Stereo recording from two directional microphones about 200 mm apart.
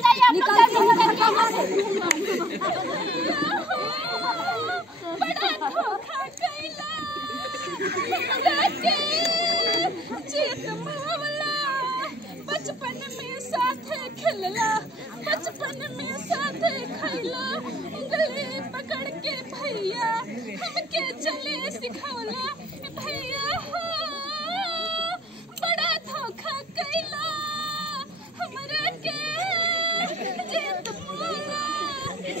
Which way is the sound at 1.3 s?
10° right (ahead or behind).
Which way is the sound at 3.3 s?
25° right (ahead or behind).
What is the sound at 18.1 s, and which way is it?
Music, 20° right (ahead or behind).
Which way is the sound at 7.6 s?
55° right (ahead or behind).